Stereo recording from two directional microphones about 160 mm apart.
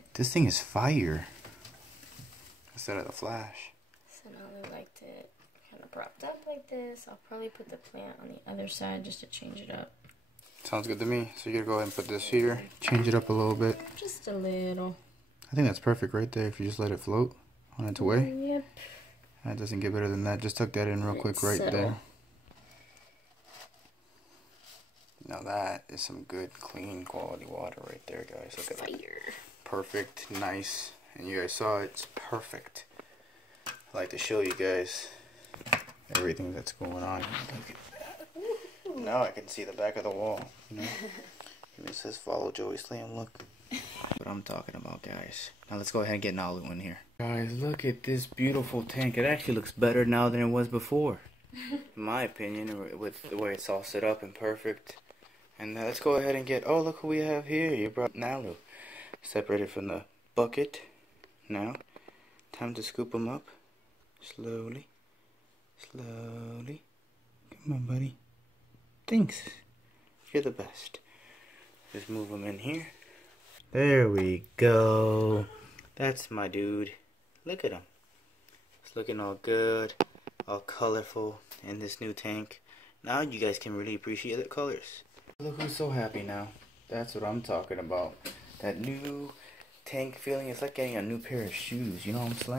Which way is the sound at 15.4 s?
5° right (ahead or behind).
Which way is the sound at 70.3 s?
5° right (ahead or behind).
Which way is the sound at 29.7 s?
Centre (ahead or behind).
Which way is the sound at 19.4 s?
10° right (ahead or behind).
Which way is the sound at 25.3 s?
5° right (ahead or behind).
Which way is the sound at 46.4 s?
5° left (ahead or behind).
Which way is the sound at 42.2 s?
15° left (ahead or behind).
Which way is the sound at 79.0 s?
20° left (ahead or behind).